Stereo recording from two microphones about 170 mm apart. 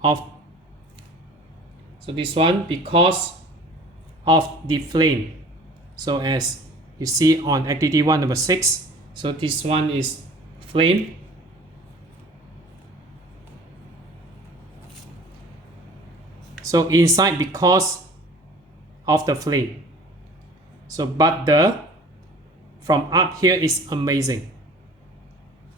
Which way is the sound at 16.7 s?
20° right (ahead or behind).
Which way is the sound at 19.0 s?
20° right (ahead or behind).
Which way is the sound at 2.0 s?
30° right (ahead or behind).